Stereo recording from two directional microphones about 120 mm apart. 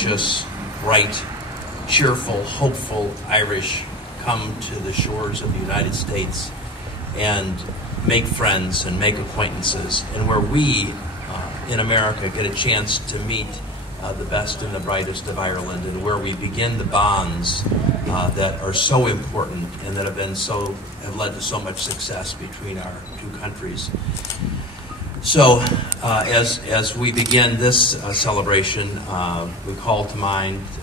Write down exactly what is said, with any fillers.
Just bright, cheerful, hopeful Irish come to the shores of the United States and make friends and make acquaintances, and where we uh, in America get a chance to meet uh, the best and the brightest of Ireland, and where we begin the bonds uh, that are so important and that have been so have led to so much success between our two countries. So uh, as, as we begin this uh, celebration, uh, we call to mind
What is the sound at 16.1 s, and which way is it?
A man's voice, 40° left (ahead or behind).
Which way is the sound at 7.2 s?
45° left (ahead or behind).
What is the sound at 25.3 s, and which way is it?
A man's voice, 45° left (ahead or behind).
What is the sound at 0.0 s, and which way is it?
Speech, 45° left (ahead or behind).